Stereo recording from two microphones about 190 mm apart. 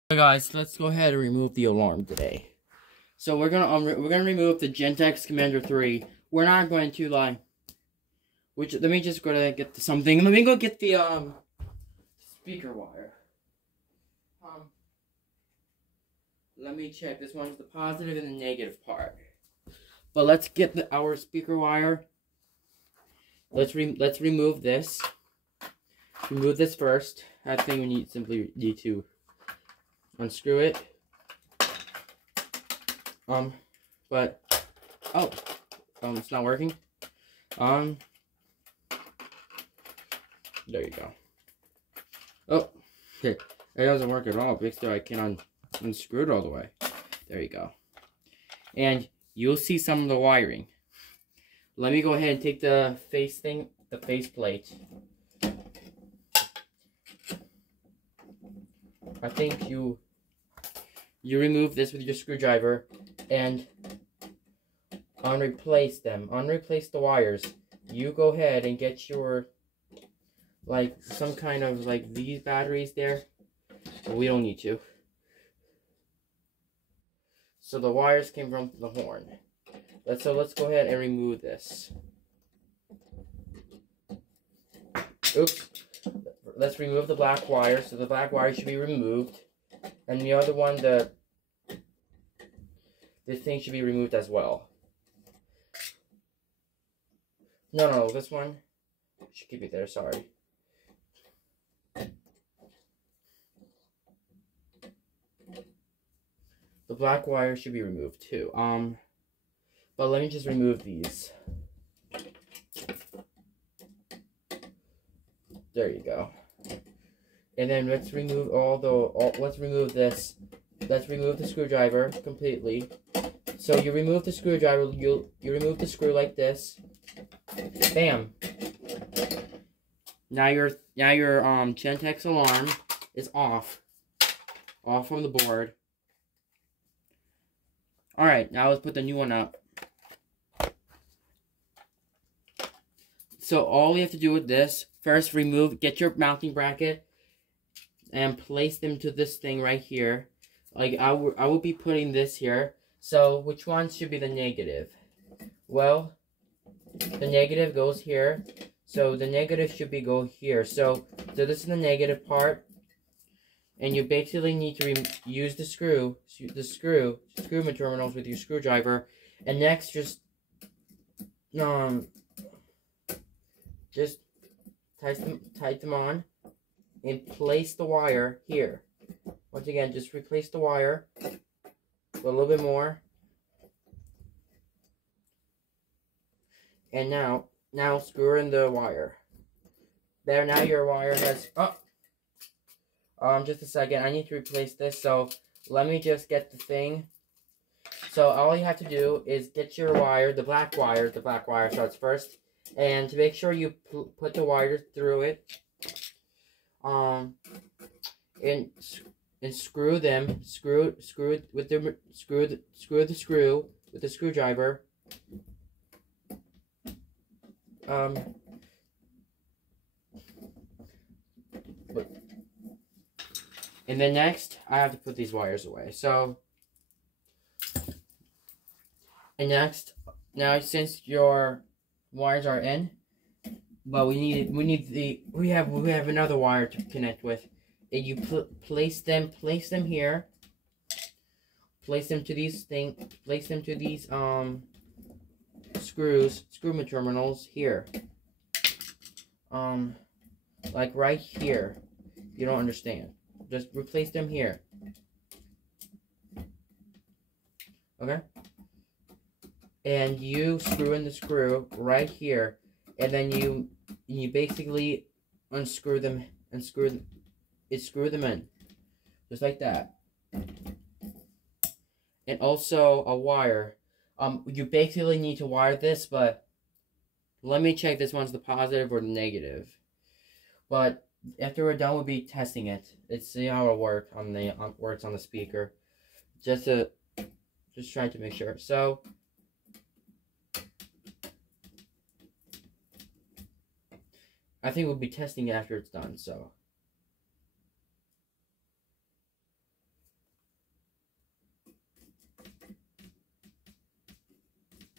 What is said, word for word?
So guys, let's go ahead and remove the alarm today. So we're gonna um, we're gonna remove the Gentex Commander three. We're not going to like. Which let me just go to get something. Let me go get the um speaker wire. Um. Let me check. This one's the positive and the negative part. But let's get the our speaker wire. Let's re let's remove this. Remove this first. I think we need simply need to unscrew it. Um, but oh, um, it's not working. Um, there you go. Oh, okay, it doesn't work at all because I can't unscrew it all the way. There you go. And you'll see some of the wiring. Let me go ahead and take the face thing, the face plate. I think you you remove this with your screwdriver and unreplace them. Unreplace the wires. You go ahead and get your like some kind of like these batteries there. But we don't need to. So the wires came from the horn. Let's so let's go ahead and remove this. Oops. Let's remove the black wire. So the black wire should be removed. And the other one, the this thing should be removed as well. No, no, this one should keep it there, sorry. The black wire should be removed too. Um but let me just remove these. There you go. And then let's remove all the, all, let's remove this, let's remove the screwdriver completely. So you remove the screwdriver, you you remove the screw like this. Bam. Now your, now your um, Gentex alarm is off. Off from the board. Alright, now let's put the new one up. So all you have to do with this, first remove, get your mounting bracket and place them to this thing right here. Like I, I will be putting this here. So which one should be the negative? Well, the negative goes here. So the negative should be go here. So, so this is the negative part. And you basically need to use the screw, the screw, screw terminals with your screwdriver. And next, just, um, just tight them, tight them on and place the wire here. Once again, just replace the wire a little bit more. And now, now screw in the wire. There, now your wire has, oh, um, just a second, I need to replace this, so let me just get the thing. So all you have to do is get your wire, the black wire, the black wire starts first, and to make sure you put the wire through it, um, and and screw them, screw, screw with the, screw the, screw the screw with the screwdriver, um, and then next, I have to put these wires away. So, and next, now since your wires are in, but we need we need the we have we have another wire to connect with, and you pl place them place them here, place them to these thing, place them to these um screws, screw terminals here, um, like right here. You don't understand. Just replace them here. Okay? And you screw in the screw right here. And then you you basically unscrew them unscrew them it screw them in. Just like that. And also a wire. Um you basically need to wire this, but let me check this one's the positive or the negative. But after we're done, we'll be testing it. Let's see how it works on the um, works on the speaker. Just to just trying to make sure. So I think we'll be testing it after it's done. So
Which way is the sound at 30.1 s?
35° left (ahead or behind).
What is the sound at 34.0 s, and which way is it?
Speech, 45° left (ahead or behind).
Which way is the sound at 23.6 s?
35° left (ahead or behind).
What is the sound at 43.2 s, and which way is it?
Speech, 35° left (ahead or behind).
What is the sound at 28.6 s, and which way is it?
Speech, 30° left (ahead or behind).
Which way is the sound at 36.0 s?
40° left (ahead or behind).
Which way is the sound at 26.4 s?
35° left (ahead or behind).